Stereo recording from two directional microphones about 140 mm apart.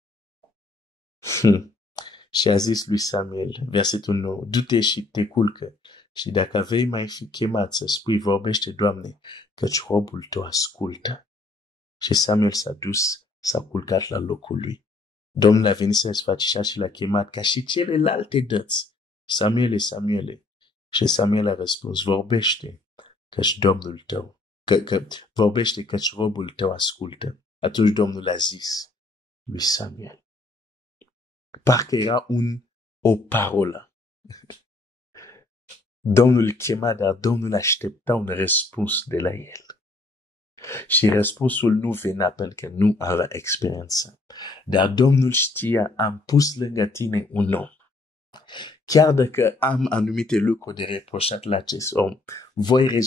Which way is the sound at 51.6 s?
20° left (ahead or behind).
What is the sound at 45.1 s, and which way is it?
Speech, 15° left (ahead or behind).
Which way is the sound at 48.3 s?
35° left (ahead or behind).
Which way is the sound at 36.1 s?
20° left (ahead or behind).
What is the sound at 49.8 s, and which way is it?
Speech, 5° left (ahead or behind).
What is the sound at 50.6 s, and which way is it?
Speech, 35° left (ahead or behind).